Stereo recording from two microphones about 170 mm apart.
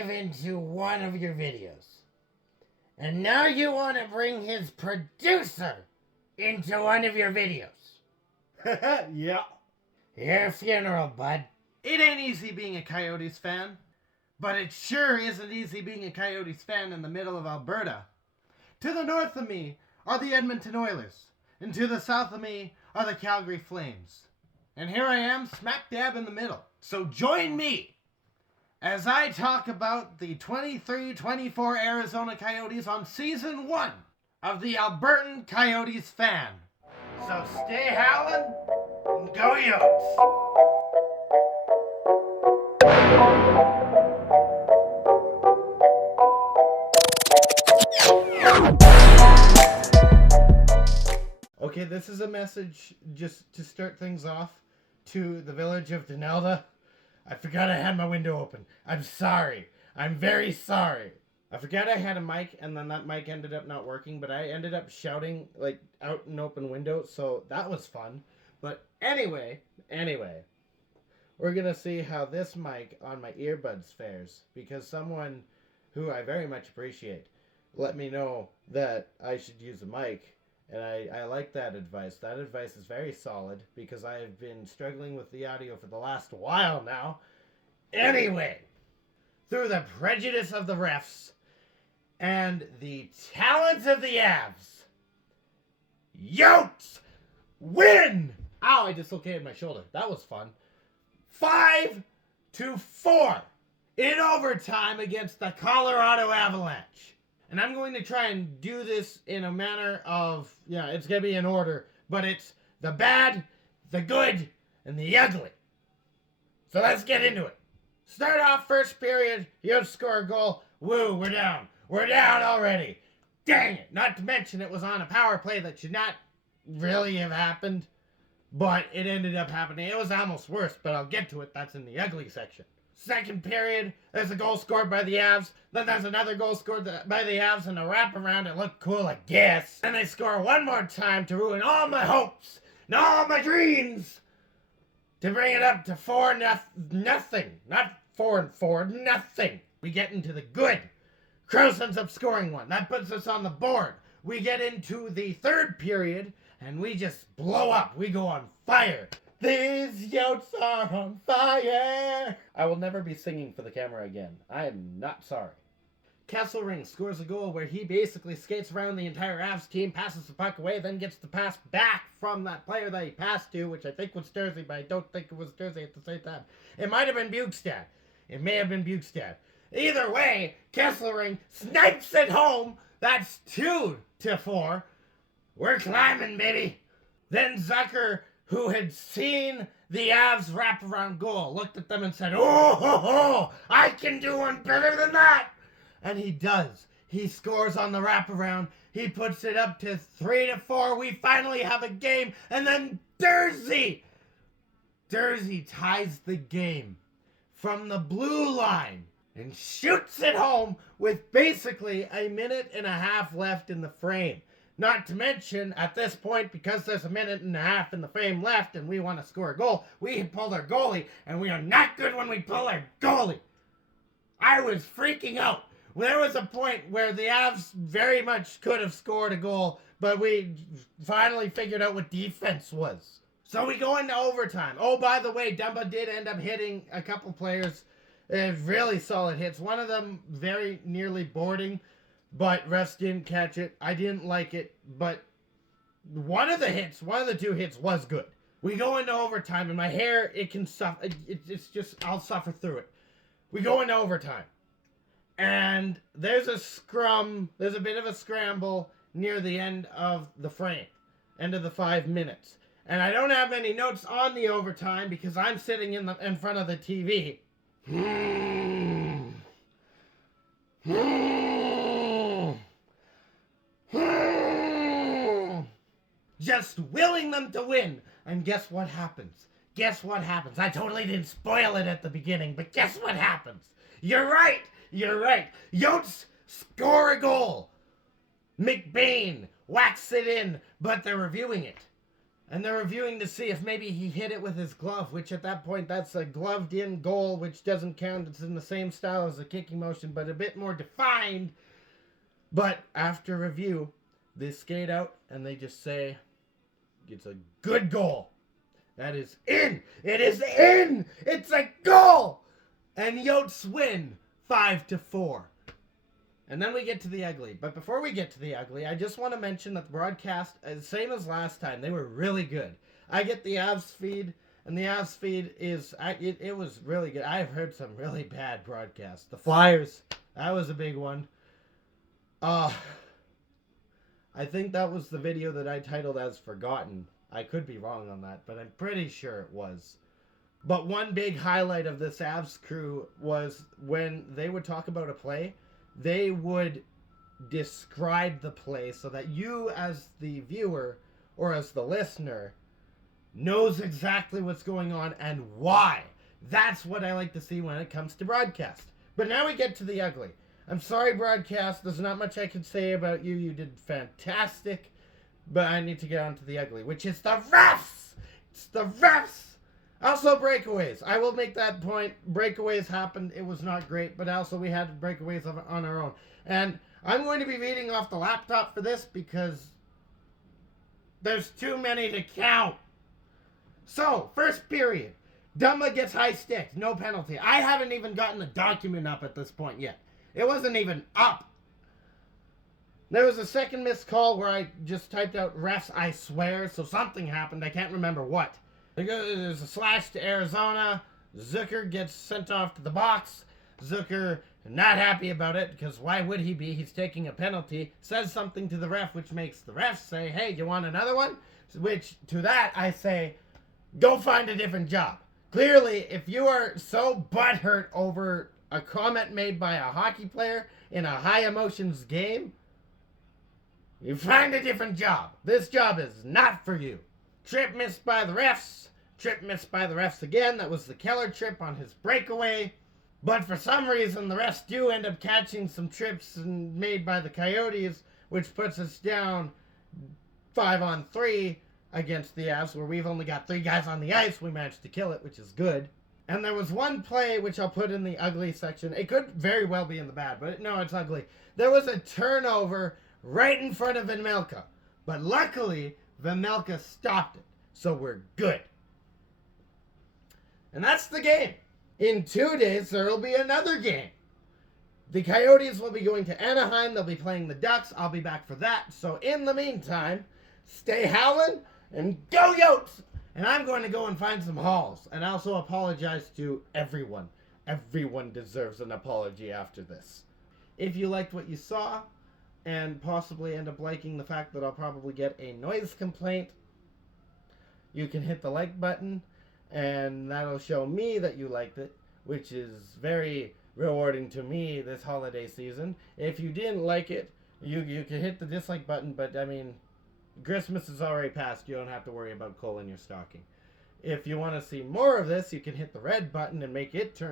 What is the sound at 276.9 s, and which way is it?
Speech, 5° left (ahead or behind).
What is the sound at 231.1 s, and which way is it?
A man's voice, centre (ahead or behind).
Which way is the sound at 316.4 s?
5° left (ahead or behind).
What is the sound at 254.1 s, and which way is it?
Speech, centre (ahead or behind).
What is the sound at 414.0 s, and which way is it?
Speech, centre (ahead or behind).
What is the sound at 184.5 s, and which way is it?
Speech, 5° left (ahead or behind).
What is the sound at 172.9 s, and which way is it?
Speech, 10° left (ahead or behind).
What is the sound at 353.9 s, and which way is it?
Speech, 5° left (ahead or behind).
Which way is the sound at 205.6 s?
10° left (ahead or behind).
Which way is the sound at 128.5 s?
Centre (ahead or behind).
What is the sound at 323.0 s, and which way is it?
Speech, centre (ahead or behind).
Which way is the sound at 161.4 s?
5° right (ahead or behind).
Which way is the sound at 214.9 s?
5° left (ahead or behind).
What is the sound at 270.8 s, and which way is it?
Groan, 10° left (ahead or behind).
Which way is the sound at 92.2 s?
5° left (ahead or behind).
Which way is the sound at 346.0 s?
Centre (ahead or behind).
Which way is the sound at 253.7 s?
Centre (ahead or behind).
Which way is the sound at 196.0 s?
Centre (ahead or behind).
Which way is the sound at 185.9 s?
10° left (ahead or behind).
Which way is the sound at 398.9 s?
Centre (ahead or behind).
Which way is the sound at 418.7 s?
Centre (ahead or behind).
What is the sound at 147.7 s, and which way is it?
Speech, centre (ahead or behind).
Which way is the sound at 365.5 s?
Centre (ahead or behind).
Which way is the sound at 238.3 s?
Centre (ahead or behind).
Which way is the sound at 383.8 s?
5° left (ahead or behind).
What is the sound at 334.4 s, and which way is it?
Speech, 5° left (ahead or behind).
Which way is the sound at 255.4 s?
5° left (ahead or behind).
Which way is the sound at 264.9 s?
10° left (ahead or behind).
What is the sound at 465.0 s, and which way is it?
Speech, centre (ahead or behind).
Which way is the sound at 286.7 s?
5° left (ahead or behind).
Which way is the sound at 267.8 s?
10° left (ahead or behind).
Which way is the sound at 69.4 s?
5° left (ahead or behind).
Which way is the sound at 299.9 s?
Centre (ahead or behind).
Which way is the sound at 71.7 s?
Centre (ahead or behind).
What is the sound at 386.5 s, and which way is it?
A man's voice, 5° left (ahead or behind).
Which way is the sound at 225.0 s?
10° left (ahead or behind).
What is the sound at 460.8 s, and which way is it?
A man's voice, centre (ahead or behind).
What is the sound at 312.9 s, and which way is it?
A man's voice, 5° left (ahead or behind).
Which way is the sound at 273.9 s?
10° left (ahead or behind).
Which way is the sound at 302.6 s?
Centre (ahead or behind).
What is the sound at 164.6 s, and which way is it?
Speech, centre (ahead or behind).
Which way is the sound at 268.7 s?
5° left (ahead or behind).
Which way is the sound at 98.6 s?
10° left (ahead or behind).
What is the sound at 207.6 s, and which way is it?
Speech, centre (ahead or behind).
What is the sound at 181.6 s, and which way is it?
Speech, centre (ahead or behind).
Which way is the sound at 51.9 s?
5° left (ahead or behind).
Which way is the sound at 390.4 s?
55° left (ahead or behind).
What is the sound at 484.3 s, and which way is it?
Speech, centre (ahead or behind).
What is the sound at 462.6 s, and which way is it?
Speech, centre (ahead or behind).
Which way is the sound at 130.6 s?
Centre (ahead or behind).